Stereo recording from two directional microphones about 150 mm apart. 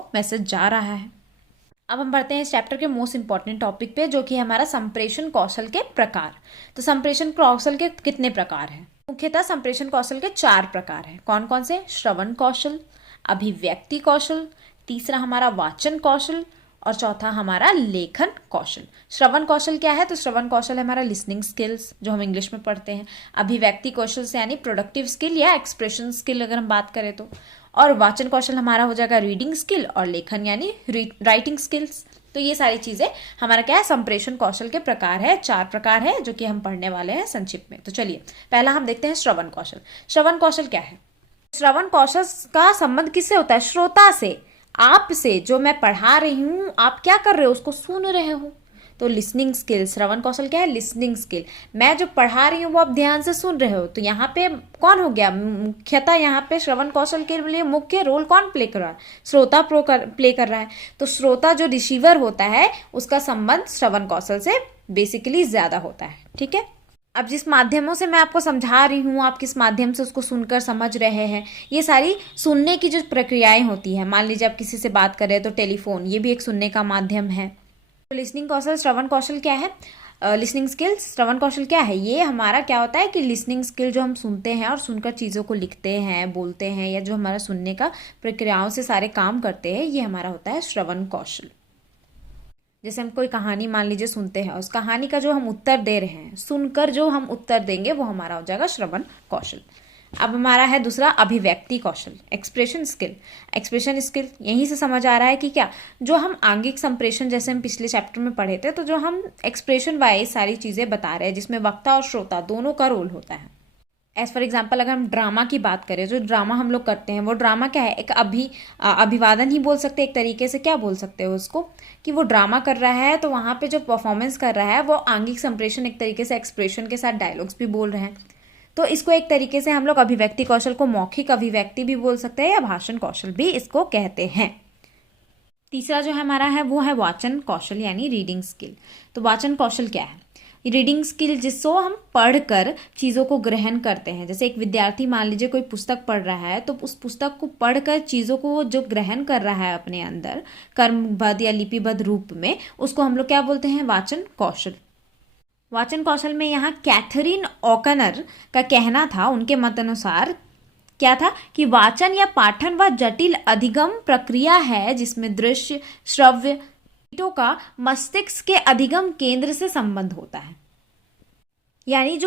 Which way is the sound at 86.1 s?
25° right (ahead or behind).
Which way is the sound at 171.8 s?
15° right (ahead or behind).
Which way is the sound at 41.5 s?
20° right (ahead or behind).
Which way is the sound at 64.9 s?
25° right (ahead or behind).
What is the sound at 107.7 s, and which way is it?
A woman's voice, 25° right (ahead or behind).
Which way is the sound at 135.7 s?
10° right (ahead or behind).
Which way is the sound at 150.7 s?
20° right (ahead or behind).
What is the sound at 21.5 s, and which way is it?
A woman's voice, 30° right (ahead or behind).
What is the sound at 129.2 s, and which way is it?
A woman's voice, 20° right (ahead or behind).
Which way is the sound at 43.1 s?
15° right (ahead or behind).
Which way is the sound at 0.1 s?
30° right (ahead or behind).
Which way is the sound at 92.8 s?
15° right (ahead or behind).